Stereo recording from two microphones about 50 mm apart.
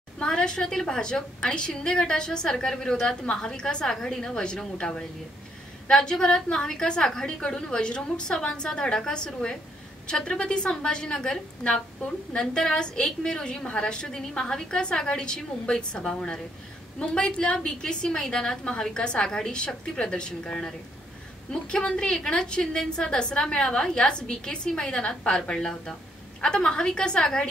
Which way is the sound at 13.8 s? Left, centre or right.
Centre.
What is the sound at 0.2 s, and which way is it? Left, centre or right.
A woman's voice, centre.